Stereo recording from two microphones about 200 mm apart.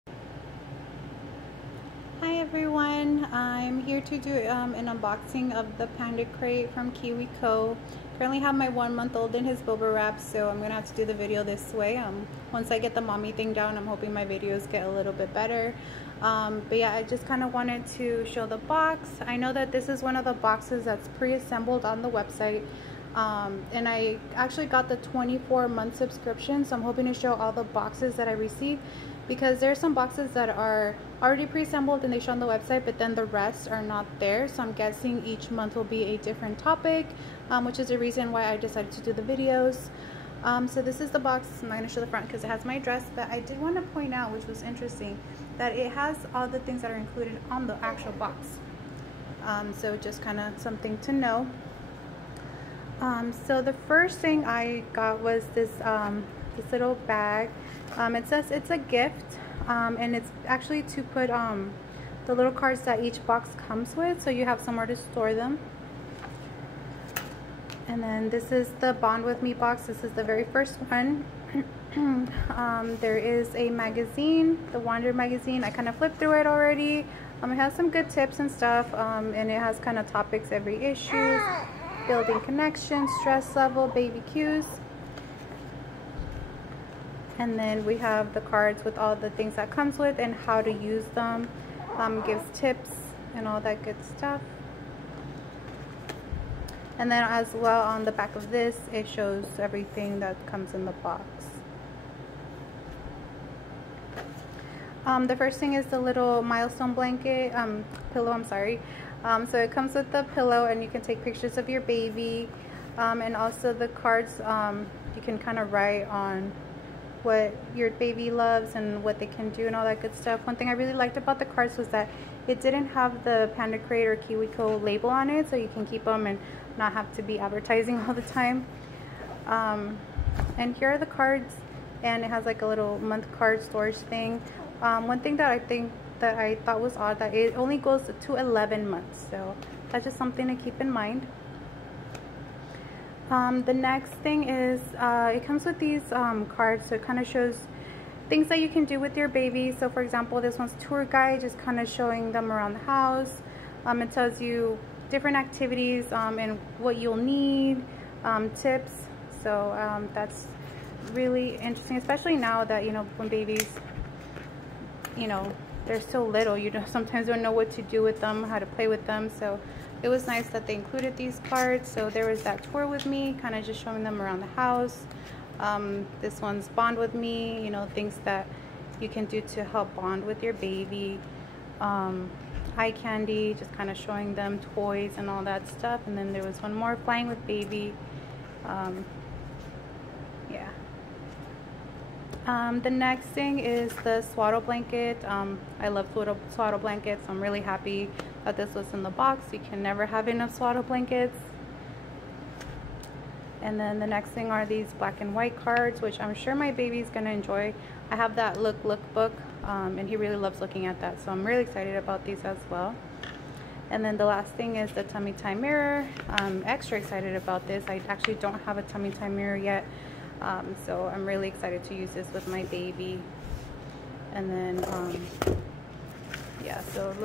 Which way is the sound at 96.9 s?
10° left (ahead or behind).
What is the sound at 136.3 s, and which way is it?
A woman's voice, 15° left (ahead or behind).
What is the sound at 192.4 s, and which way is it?
A woman's voice, 10° left (ahead or behind).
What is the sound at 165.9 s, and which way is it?
A woman's voice, 10° left (ahead or behind).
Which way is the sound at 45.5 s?
10° right (ahead or behind).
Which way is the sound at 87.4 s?
10° left (ahead or behind).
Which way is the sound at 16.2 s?
25° left (ahead or behind).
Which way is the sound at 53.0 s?
15° left (ahead or behind).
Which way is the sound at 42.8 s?
15° right (ahead or behind).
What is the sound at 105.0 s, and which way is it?
A woman's voice, 10° left (ahead or behind).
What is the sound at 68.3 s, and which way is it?
A woman's voice, 10° left (ahead or behind).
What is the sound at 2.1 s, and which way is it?
Female singing, 30° left (ahead or behind).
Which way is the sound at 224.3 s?
5° left (ahead or behind).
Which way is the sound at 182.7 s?
5° left (ahead or behind).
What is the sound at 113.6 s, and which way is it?
A woman's voice, 10° left (ahead or behind).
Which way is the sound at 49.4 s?
20° left (ahead or behind).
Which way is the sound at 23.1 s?
20° left (ahead or behind).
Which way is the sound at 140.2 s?
10° left (ahead or behind).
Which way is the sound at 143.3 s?
5° left (ahead or behind).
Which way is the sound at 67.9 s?
10° left (ahead or behind).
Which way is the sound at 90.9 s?
10° left (ahead or behind).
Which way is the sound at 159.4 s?
10° left (ahead or behind).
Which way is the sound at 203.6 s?
5° left (ahead or behind).